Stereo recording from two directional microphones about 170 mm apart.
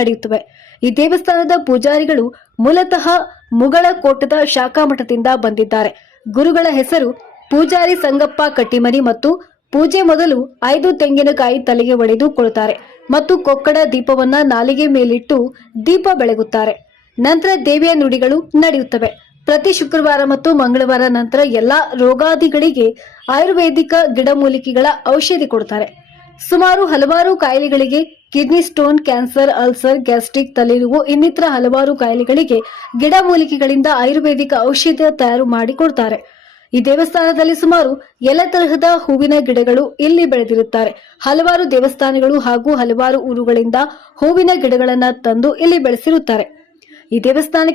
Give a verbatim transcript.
ನಡೆಯುತ್ತವೆ. ಈ ದೇವಸ್ಥಾನದ ಪೂಜಾರಿಗಳು ಮೂಲತಃ ಮುಗಳಕೋಟದ ಶಾಖಾ ಮಠದಿಂದ ಬಂದಿದ್ದಾರೆ. ಗುರುಗಳ ಹೆಸರು ಪೂಜಾರಿ ಸಂಗಪ್ಪ ಕಟ್ಟಿಮನಿ ಮತ್ತು ಪೂಜೆ ಮೊದಲು ಐದು ತೆಂಗಿನಕಾಯಿ ತಲೆಗೆ ಒಡೆದು ಕೊಡುತ್ತಾರೆ ಮತ್ತು ಕೊಕ್ಕಡ ದೀಪವನ್ನ ನಾಲಿಗೆ ಮೇಲಿಟ್ಟು ದೀಪ ಬೆಳಗುತ್ತಾರೆ. ನಂತರ ದೇವಿಯ ನುಡಿಗಳು ನಡೆಯುತ್ತವೆ. ಪ್ರತಿ ಶುಕ್ರವಾರ ಮತ್ತು ಮಂಗಳವಾರ ನಂತರ ಎಲ್ಲಾ ರೋಗಾದಿಗಳಿಗೆ ಆಯುರ್ವೇದಿಕ ಗಿಡಮೂಲಿಕೆಗಳ ಔಷಧಿ ಕೊಡುತ್ತಾರೆ. ಸುಮಾರು ಹಲವಾರು ಕಾಯಿಲೆಗಳಿಗೆ kidney stone, cancer, ulcer, gastric, ತಲೆನೋವು ಇನ್ನಿತರ ಹಲವಾರು ಕಾಯಿಲೆಗಳಿಗೆ ಗಿಡಮೂಲಿಕೆಗಳಿಂದ ಆಯುರ್ವೇದಿಕ ಔಷಧ ತಯಾರು ಮಾಡಿ ಕೊಡ್ತಾರೆ. ಈ ದೇವಸ್ಥಾನದಲ್ಲಿ ಸುಮಾರು ಎಲ್ಲ ತರಹದ ಹೂವಿನ ಗಿಡಗಳು ಇಲ್ಲಿ ಬೆಳೆದಿರುತ್ತಾರೆ. ಹಲವಾರು ದೇವಸ್ಥಾನಗಳು ಹಾಗೂ ಹಲವಾರು ಊರುಗಳಿಂದ ಹೂವಿನ ಗಿಡಗಳನ್ನ ತಂದು ಇಲ್ಲಿ ಬೆಳೆಸಿರುತ್ತಾರೆ. ಈ ದೇವಸ್ಥಾನಕ್ಕೆ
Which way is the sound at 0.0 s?
20° left (ahead or behind).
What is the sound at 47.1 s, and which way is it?
A woman's voice, 15° left (ahead or behind).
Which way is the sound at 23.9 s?
20° left (ahead or behind).